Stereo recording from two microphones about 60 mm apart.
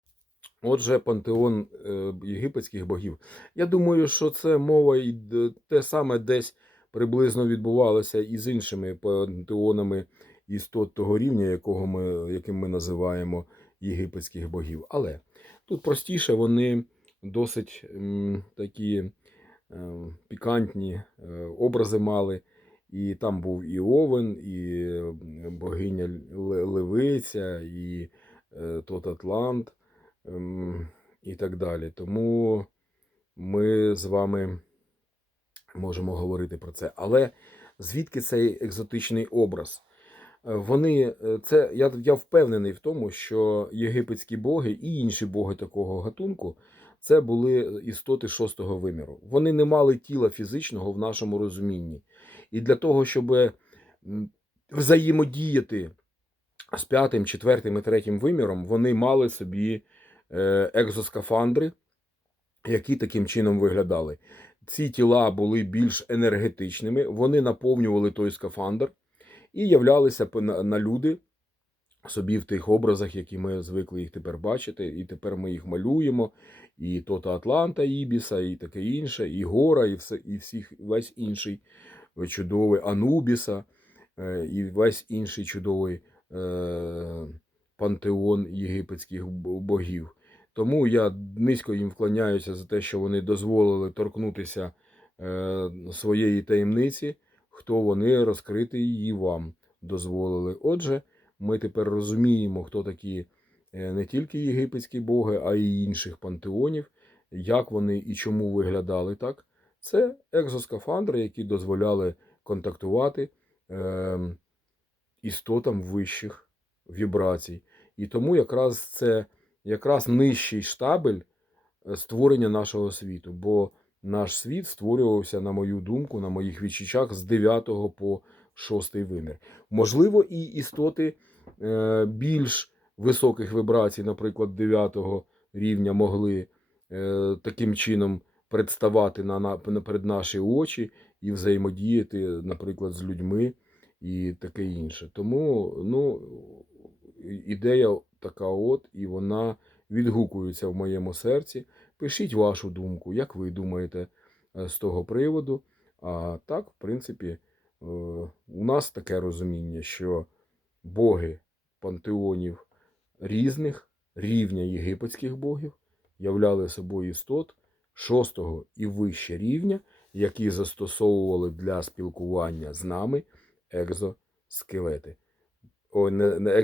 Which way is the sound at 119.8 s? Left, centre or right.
Centre.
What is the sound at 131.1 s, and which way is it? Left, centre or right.
Speech, left.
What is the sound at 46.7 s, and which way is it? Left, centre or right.
Speech, left.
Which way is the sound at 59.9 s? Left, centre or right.
Left.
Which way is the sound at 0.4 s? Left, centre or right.
Left.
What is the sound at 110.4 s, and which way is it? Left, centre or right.
Speech, left.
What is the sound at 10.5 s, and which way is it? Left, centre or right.
Speech, left.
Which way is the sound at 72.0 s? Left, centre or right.
Left.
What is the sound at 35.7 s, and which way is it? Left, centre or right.
Speech, left.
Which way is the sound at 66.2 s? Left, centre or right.
Left.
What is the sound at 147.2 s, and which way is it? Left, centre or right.
Speech, left.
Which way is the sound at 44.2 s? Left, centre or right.
Left.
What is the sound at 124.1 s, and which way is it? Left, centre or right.
Speech, left.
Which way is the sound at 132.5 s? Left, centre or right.
Left.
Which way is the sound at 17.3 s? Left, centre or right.
Centre.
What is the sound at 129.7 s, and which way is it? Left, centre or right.
Speech, left.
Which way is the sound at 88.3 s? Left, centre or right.
Left.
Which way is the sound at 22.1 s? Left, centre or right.
Left.